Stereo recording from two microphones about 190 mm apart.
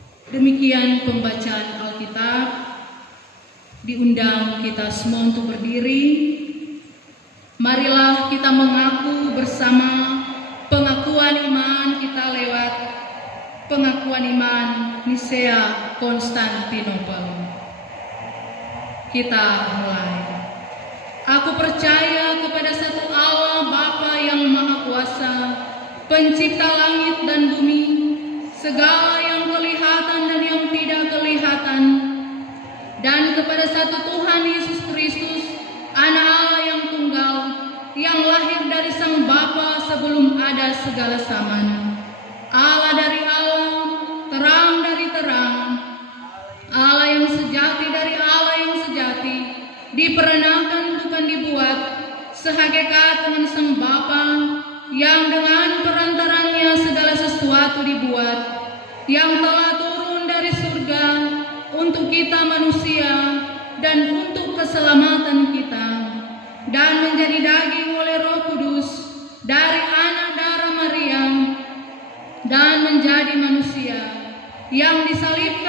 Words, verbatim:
Demikian pembacaan Alkitab. Diundang kita semua untuk berdiri. Marilah kita mengaku bersama pengakuan iman kita lewat pengakuan iman Nisea Konstantinopel. Kita mulai. Aku percaya kepada satu Allah Bapa yang Maha Kuasa, pencipta langit dan bumi, segala yang kelihatan dan yang tidak kelihatan, dan kepada satu Tuhan Yesus Kristus, Anak Allah yang tunggal, yang lahir dari Sang Bapa sebelum ada segala zaman, Allah dari Allah, terang dari terang, Allah yang sejati dari Allah yang sejati, diperenakan bukan dibuat, sehakikat dengan Sang Bapa, yang dengan perantarannya segala sesuatu dibuat, yang telah turun dari surga untuk kita manusia dan untuk keselamatan kita, dan menjadi daging oleh Roh Kudus dari anak darah Maria, dan menjadi manusia, yang disalibkan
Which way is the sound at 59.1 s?
55° left (ahead or behind).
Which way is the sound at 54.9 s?
55° left (ahead or behind).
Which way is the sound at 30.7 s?
55° left (ahead or behind).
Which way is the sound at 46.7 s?
55° left (ahead or behind).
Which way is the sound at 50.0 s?
55° left (ahead or behind).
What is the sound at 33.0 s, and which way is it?
A man's voice, 55° left (ahead or behind).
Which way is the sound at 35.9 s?
55° left (ahead or behind).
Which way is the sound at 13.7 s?
55° left (ahead or behind).